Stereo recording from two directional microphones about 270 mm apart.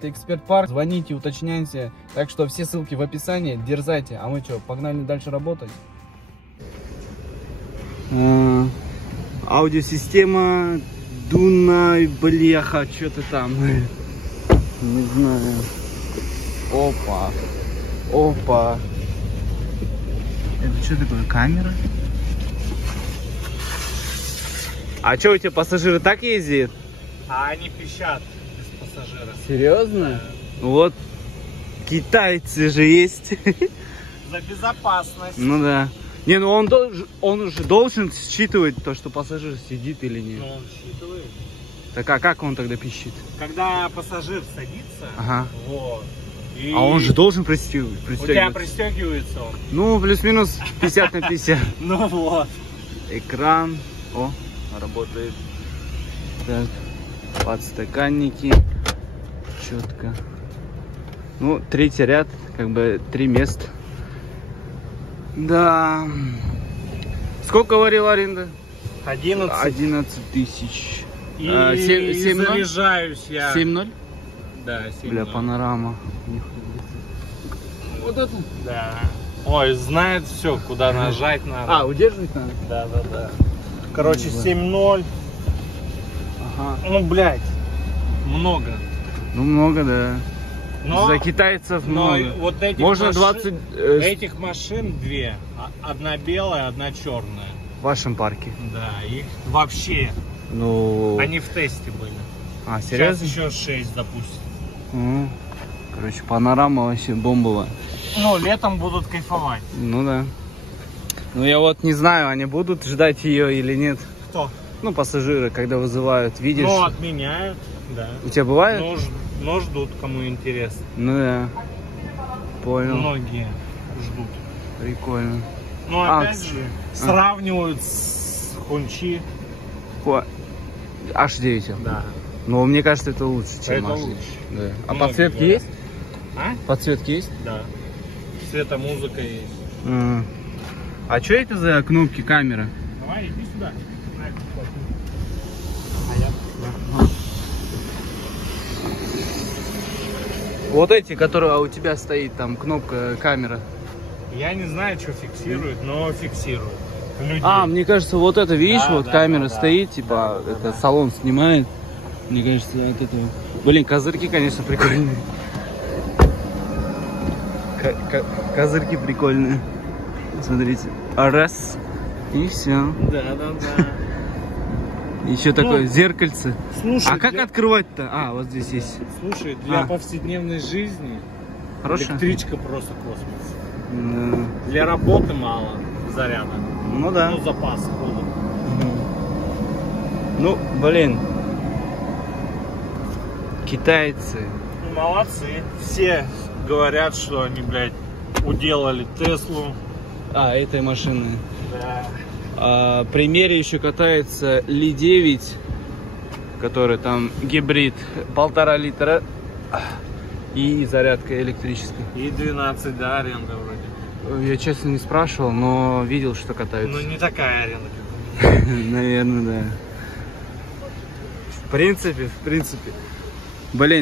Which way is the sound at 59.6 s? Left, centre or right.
Centre.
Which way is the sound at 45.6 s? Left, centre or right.
Centre.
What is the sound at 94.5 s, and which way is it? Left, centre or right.
Speech, centre.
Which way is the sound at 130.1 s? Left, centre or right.
Centre.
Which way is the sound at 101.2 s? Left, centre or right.
Right.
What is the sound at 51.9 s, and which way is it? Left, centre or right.
Speech, centre.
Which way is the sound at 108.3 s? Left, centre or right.
Centre.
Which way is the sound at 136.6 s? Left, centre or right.
Centre.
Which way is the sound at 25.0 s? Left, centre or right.
Centre.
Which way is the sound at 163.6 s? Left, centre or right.
Right.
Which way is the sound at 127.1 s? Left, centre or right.
Right.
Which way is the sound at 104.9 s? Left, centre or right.
Centre.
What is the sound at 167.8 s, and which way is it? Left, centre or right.
Speech, centre.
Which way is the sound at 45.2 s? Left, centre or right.
Centre.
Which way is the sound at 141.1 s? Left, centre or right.
Centre.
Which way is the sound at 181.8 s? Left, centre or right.
Centre.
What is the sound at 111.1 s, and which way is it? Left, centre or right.
Speech, right.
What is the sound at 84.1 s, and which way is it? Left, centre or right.
Speech, centre.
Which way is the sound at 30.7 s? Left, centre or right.
Centre.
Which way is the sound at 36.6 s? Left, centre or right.
Centre.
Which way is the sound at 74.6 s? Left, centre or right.
Centre.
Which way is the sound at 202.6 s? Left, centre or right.
Right.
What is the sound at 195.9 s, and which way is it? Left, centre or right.
Speech, centre.